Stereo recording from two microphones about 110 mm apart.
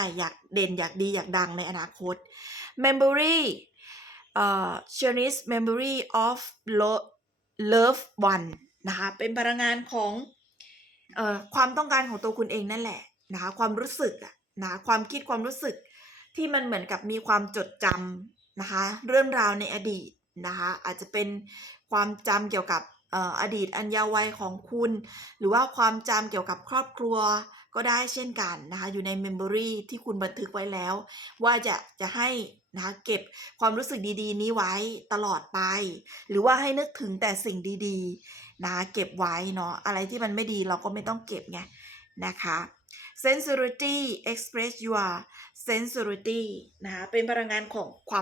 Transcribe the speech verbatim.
อยากเด่นอยากดีอยากดังในอนาคต memory เอ่อ cherish memory of love one นะคะเป็นพลังงานของเอ่อความต้องการของตัวคุณเองนั่นแหละนะคะความรู้สึกอะนะความคิดความรู้สึกที่มันเหมือนกับมีความจดจำนะคะเรื่องราวในอดีตนะคะอาจจะเป็นความจำเกี่ยวกับเอ่ออดีตอันยาววัยของคุณหรือว่าความจำเกี่ยวกับครอบครัวก็ได้เช่นกันนะคะอยู่ใน memory ที่คุณบันทึกไว้แล้วว่าจะจะให้นะคะเก็บความรู้สึกดีๆนี้ไว้ตลอดไปหรือว่าให้นึกถึงแต่สิ่งดีๆนะเก็บไว้เนาะอะไรที่มันไม่ดีเราก็ไม่ต้องเก็บไงนะคะ sensitivity express your sensitivity นะคะเป็นพลังงานของความ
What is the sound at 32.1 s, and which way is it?
A woman's voice, 40° right (ahead or behind).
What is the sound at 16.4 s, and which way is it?
A woman's voice, 30° right (ahead or behind).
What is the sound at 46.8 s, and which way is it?
Speech, centre (ahead or behind).